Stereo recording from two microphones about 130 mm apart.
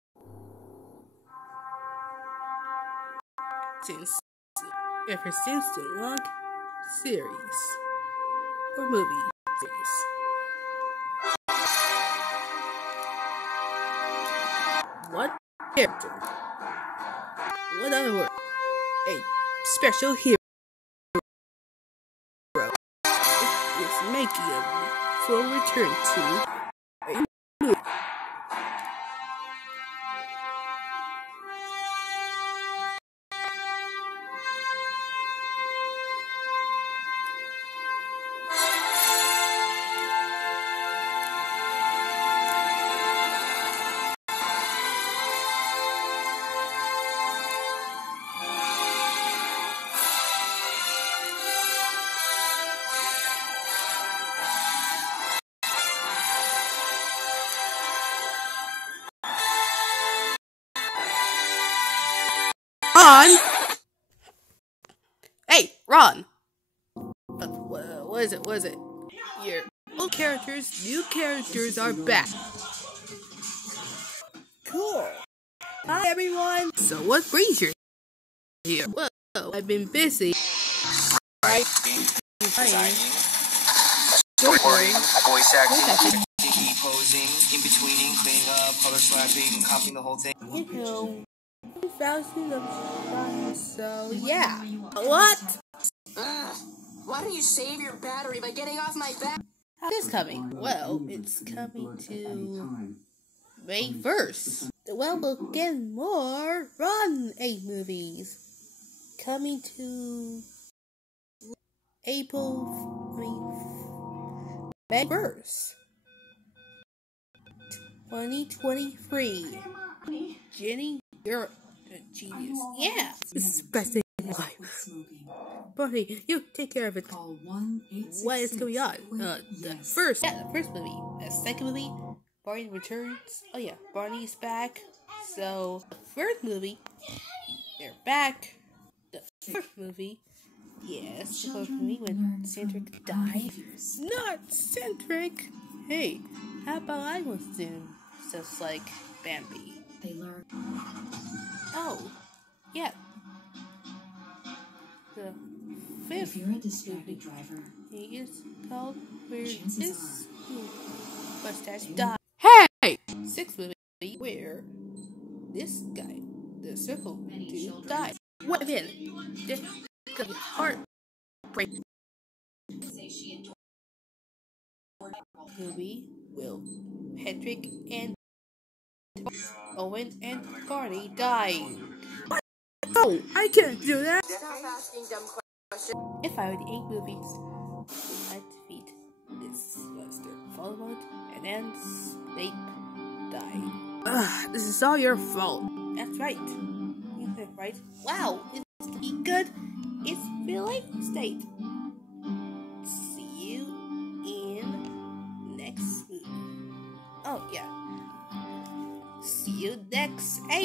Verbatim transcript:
A persistent long series or movie series. What character? What other word? A special hero is making a full return to a movie. Ron! Hey, Ron! Uh, what is it? What is it? Your old characters, new characters are back. Cool. Hi, everyone. So, what brings you here? Well, I've been busy. Right. Designing, storyboarding, voice acting, posing, in betweening, cleaning up, color slapping, copying the whole thing. You know. Thousands of times, so yeah. What? Uh, why don't you save your battery by getting off my back? How's this coming? Well, it's coming to May first. Well, we'll get more Ron eight movies coming to April, I mean, May first, twenty twenty-three. Jenny, you're a genius. Yeah. Especially why. Bonnie, you take care of it. What is going on? Uh, the first, yeah, the first movie. The second movie, Barney returns. Oh yeah, Barney's back. So, the first movie, they're back. The first movie, yes, the first movie when Cedric died. Not Cedric! Hey, how about I was doomed? Just like Bambi. They learn. Oh, yeah. The fifth. If you're a distracted driver, he is called Where Is Mustache Die. Hey! Sixth movie where this guy, the circle dude, died. What then? This could be heartbreaking. Movie will Patrick and Owen and Barney dying. What? No, I can't do that. Stop asking dumb questions. If I were the eight movies, I'd defeat this monster. Voldemort and then Snape died. Ugh, this is all your fault. That's right. You said right. Wow, is he good? It's really Snape. See you in next movie. Oh yeah. See you next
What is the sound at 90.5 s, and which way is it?
Speech, 30° left (ahead or behind).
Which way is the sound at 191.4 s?
15° left (ahead or behind).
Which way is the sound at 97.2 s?
10° left (ahead or behind).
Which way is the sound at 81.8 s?
55° left (ahead or behind).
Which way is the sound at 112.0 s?
25° left (ahead or behind).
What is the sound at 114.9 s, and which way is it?
A child's voice, 25° left (ahead or behind).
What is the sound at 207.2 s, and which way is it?
Music, centre (ahead or behind).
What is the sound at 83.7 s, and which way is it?
Mechanisms, 10° left (ahead or behind).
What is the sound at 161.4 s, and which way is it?
Music, centre (ahead or behind).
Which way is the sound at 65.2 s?
Centre (ahead or behind).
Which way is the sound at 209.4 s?
Centre (ahead or behind).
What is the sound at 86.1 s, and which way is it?
Music, 60° left (ahead or behind).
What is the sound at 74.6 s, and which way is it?
Speech, 20° left (ahead or behind).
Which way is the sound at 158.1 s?
5° left (ahead or behind).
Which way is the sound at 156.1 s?
5° left (ahead or behind).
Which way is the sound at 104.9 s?
25° left (ahead or behind).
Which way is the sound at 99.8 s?
25° left (ahead or behind).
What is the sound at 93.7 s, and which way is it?
A child's voice, 30° left (ahead or behind).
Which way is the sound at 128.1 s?
10° left (ahead or behind).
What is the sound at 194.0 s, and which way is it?
Speech, 20° left (ahead or behind).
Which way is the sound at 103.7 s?
Centre (ahead or behind).